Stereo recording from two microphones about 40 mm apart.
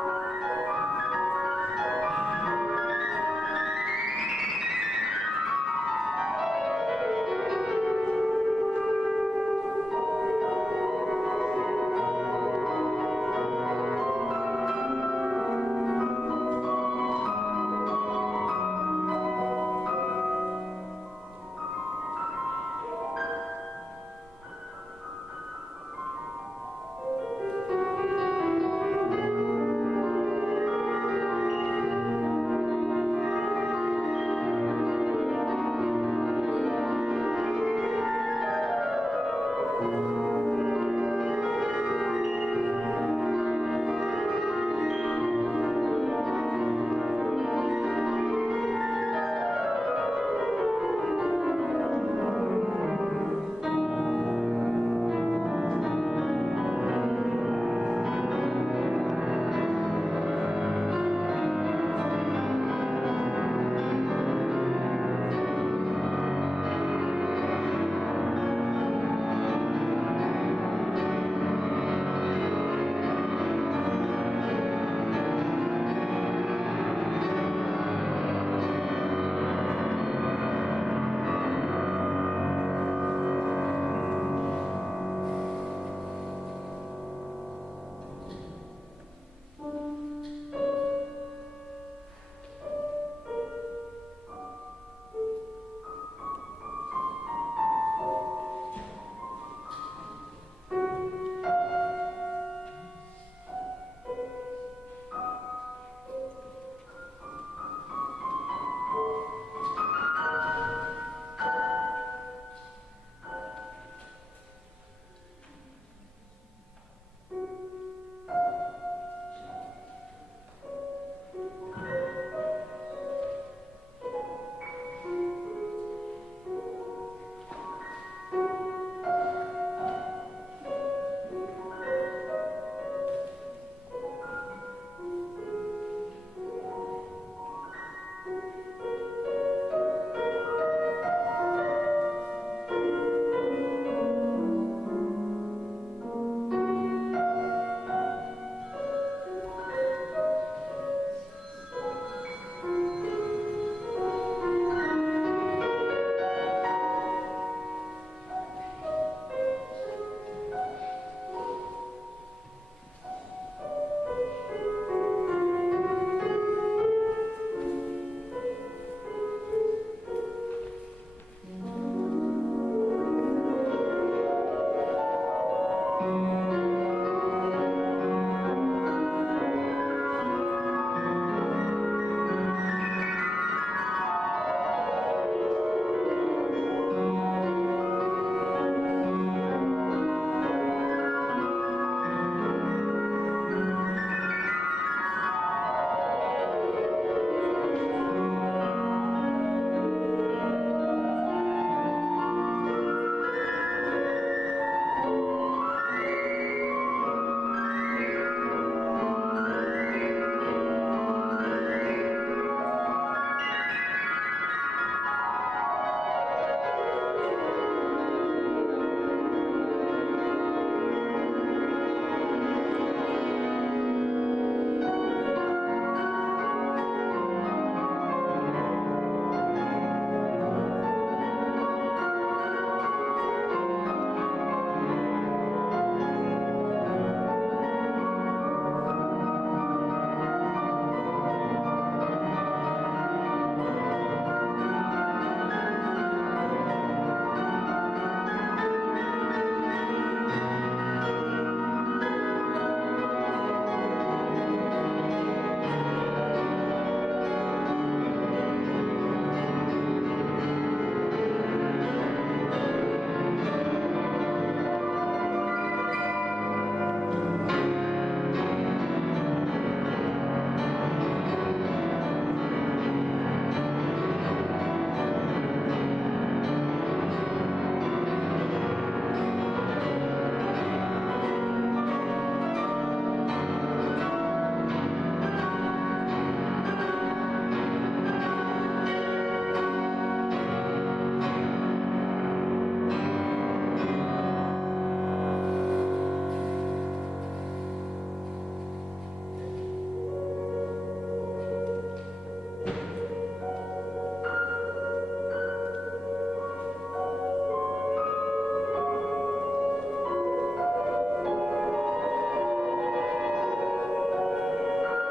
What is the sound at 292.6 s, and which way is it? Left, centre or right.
Music, centre.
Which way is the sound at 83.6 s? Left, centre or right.
Centre.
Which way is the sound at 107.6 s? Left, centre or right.
Centre.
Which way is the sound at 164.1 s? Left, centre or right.
Centre.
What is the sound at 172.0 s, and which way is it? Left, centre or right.
Music, centre.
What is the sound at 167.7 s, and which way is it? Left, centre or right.
Music, right.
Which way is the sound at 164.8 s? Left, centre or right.
Centre.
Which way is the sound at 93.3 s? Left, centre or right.
Centre.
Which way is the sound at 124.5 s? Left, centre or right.
Centre.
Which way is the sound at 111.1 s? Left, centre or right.
Centre.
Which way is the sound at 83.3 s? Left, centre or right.
Centre.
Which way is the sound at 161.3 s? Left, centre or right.
Centre.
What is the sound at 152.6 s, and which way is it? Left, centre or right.
Music, centre.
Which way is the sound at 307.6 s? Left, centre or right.
Centre.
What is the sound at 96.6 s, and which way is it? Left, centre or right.
Music, centre.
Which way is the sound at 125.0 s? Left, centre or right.
Centre.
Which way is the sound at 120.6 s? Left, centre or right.
Centre.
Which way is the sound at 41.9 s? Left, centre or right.
Centre.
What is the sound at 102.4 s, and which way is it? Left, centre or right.
Music, centre.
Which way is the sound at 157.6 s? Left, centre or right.
Centre.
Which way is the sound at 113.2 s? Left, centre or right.
Centre.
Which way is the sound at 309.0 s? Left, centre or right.
Centre.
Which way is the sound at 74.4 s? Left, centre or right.
Centre.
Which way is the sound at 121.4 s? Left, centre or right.
Centre.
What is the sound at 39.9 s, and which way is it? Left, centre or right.
Music, centre.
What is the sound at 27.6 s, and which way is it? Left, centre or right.
Music, centre.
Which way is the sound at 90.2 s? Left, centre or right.
Centre.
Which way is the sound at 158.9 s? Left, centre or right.
Centre.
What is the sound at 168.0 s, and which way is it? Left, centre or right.
Music, centre.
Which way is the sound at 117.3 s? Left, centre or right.
Centre.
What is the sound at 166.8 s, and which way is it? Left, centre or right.
Music, centre.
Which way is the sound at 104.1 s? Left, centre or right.
Centre.